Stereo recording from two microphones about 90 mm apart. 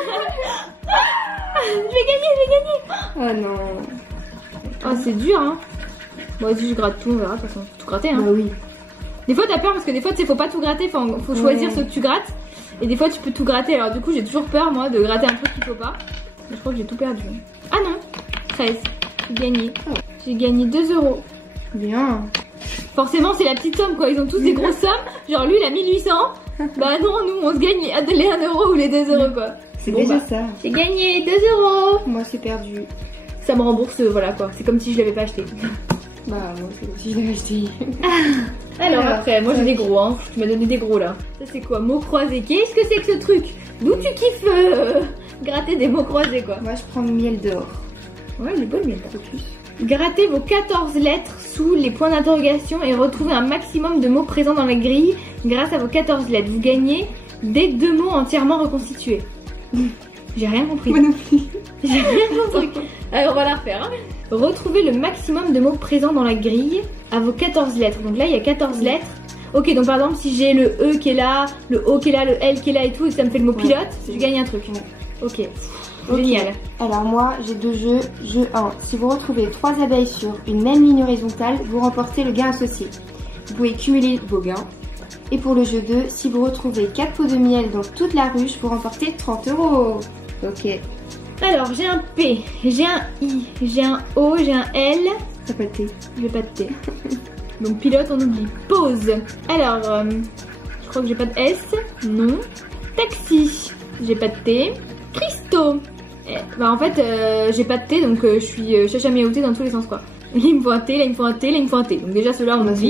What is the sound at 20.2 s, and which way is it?
A woman's voice, 20° right (ahead or behind).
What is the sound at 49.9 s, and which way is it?
A woman's voice, 15° right (ahead or behind).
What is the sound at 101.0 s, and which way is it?
Speech, 20° right (ahead or behind).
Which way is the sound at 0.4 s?
15° right (ahead or behind).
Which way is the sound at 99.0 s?
15° right (ahead or behind).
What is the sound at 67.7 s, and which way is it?
A woman's voice, 15° right (ahead or behind).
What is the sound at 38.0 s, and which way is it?
A woman's voice, 15° right (ahead or behind).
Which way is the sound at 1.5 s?
20° right (ahead or behind).